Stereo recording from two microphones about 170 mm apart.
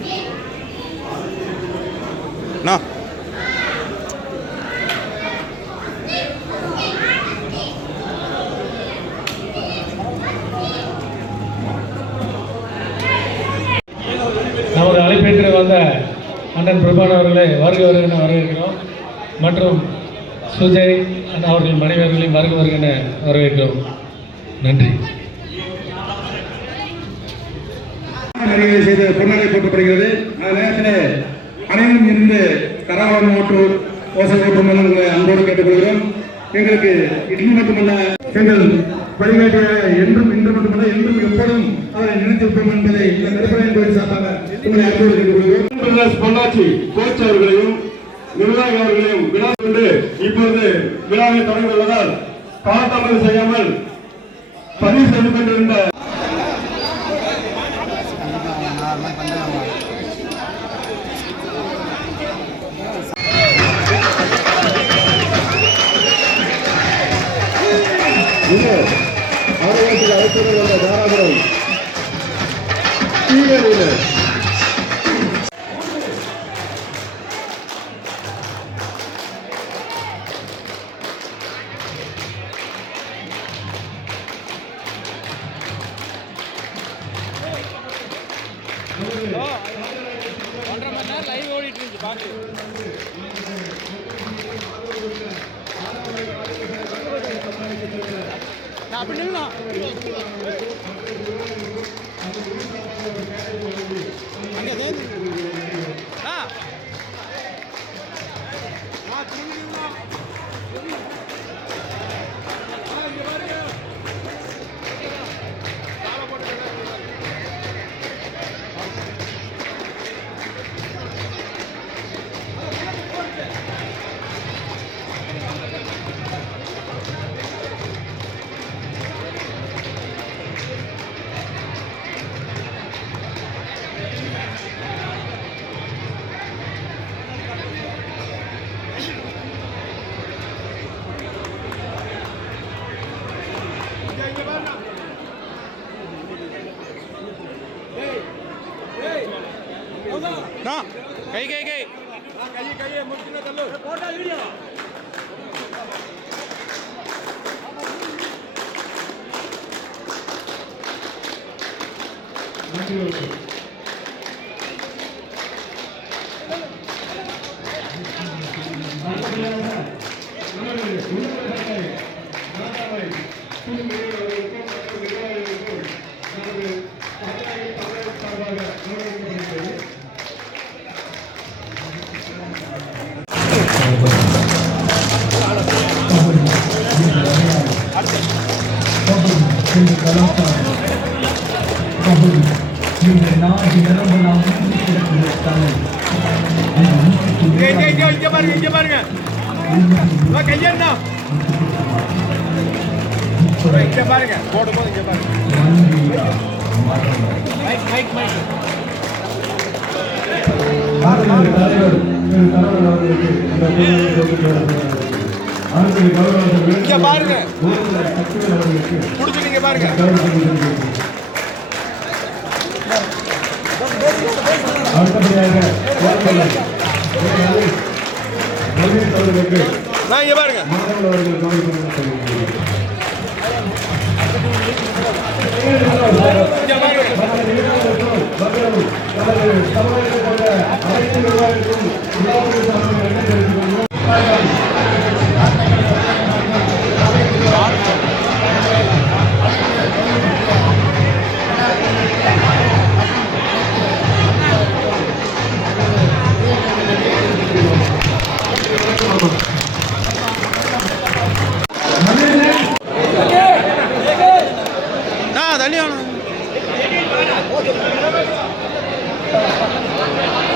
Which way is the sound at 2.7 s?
20° left (ahead or behind).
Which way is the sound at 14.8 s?
60° left (ahead or behind).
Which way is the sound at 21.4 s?
65° left (ahead or behind).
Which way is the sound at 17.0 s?
60° left (ahead or behind).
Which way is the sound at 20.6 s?
80° left.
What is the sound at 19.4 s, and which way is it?
A man's voice, 90° left.